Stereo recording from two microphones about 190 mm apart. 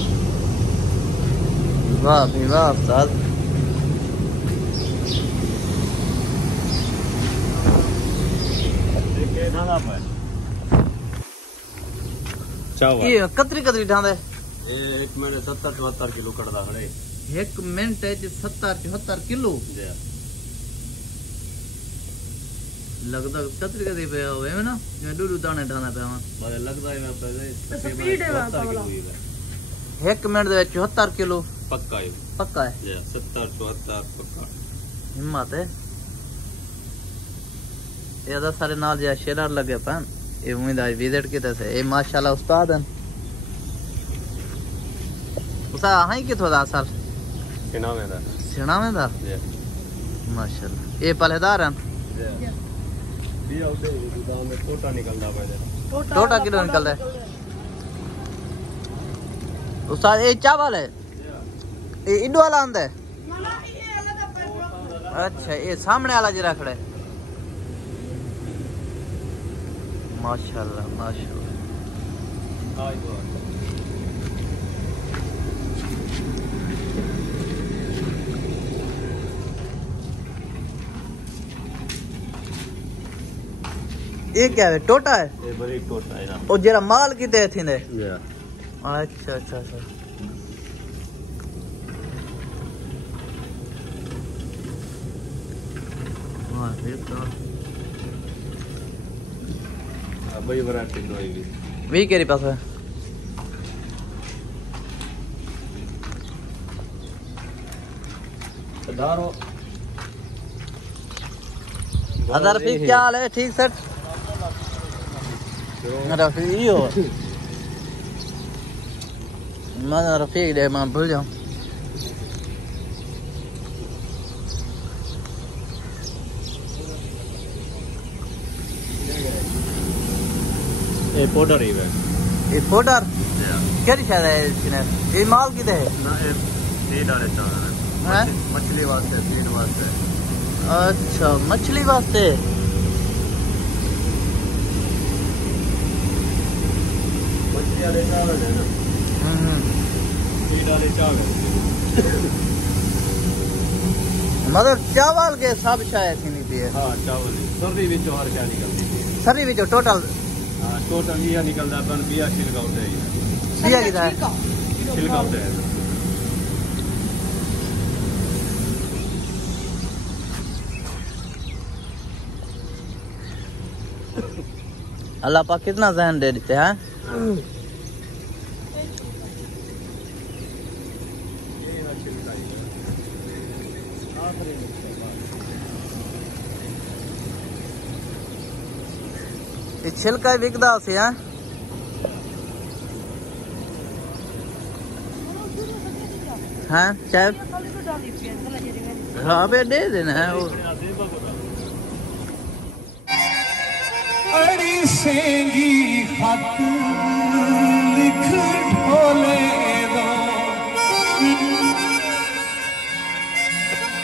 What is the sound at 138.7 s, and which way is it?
Speech, 20° left (ahead or behind).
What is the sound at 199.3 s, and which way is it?
Speech, 10° left (ahead or behind).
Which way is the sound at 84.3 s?
15° right (ahead or behind).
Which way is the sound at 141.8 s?
20° right (ahead or behind).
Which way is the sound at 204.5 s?
Centre (ahead or behind).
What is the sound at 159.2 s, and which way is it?
Speech, 15° right (ahead or behind).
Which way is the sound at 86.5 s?
15° right (ahead or behind).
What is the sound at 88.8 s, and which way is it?
A man's voice, 10° right (ahead or behind).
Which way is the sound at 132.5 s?
15° right (ahead or behind).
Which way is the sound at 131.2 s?
30° left (ahead or behind).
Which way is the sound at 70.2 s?
5° right (ahead or behind).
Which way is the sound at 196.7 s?
10° left (ahead or behind).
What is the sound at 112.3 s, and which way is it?
Speech, 30° right (ahead or behind).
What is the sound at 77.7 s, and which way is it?
Vehicle, 60° right (ahead or behind).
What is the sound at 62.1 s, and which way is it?
Speech, 20° right (ahead or behind).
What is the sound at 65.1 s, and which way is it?
Speech, 10° right (ahead or behind).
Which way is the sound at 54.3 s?
60° right (ahead or behind).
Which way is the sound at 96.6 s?
Centre (ahead or behind).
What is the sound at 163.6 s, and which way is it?
Speech, 15° right (ahead or behind).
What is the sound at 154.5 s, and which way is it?
Speech, 15° right (ahead or behind).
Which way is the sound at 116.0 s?
20° right (ahead or behind).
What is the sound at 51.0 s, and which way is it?
Speech, centre (ahead or behind).